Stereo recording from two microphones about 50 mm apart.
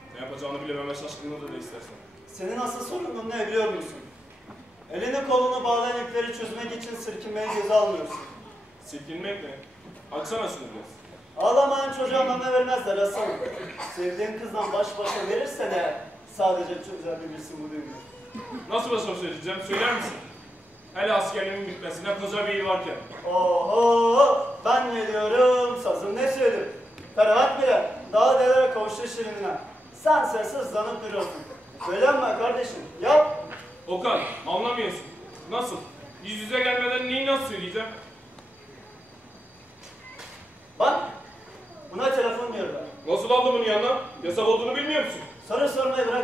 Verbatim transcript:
Ne yapacağını bilememe şaşkınlığı da istersen. Senin asıl sorunun ne biliyor musun? Elini kolunu bağlayan ipleri çözmek için sirkinmeyi göze almıyorsun. Sirkinmek mi? Açsana şunu biraz. Ağlamayan çocuğa meme vermezler Hasan. Sevdiğin kızla baş başa verirse de sadece çözebilirsin bu düğümü. Nasıl başa söyleyeceğim? Söyler misin? Hele askerliğimin bitmesine koca bir iyi varken. Oho! Ben ne diyorum? Sazım ne söylüyor? Ferhat bile daha delere kavuştu şirinine. Sen sessizlanıp duruyorsun. Söylenme kardeşim. Yap. Okan, anlamıyorsun. Nasıl? Yüz yüze gelmeden neyi nasıl söyleyeceğim? Bak, buna telefon diyorlar. Nasıl aldı bunu yanına? Yasak olduğunu bilmiyor musun? Soru sormayı bırak.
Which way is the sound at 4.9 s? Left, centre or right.
Centre.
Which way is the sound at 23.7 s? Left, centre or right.
Centre.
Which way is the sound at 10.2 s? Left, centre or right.
Centre.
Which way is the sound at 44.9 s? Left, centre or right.
Centre.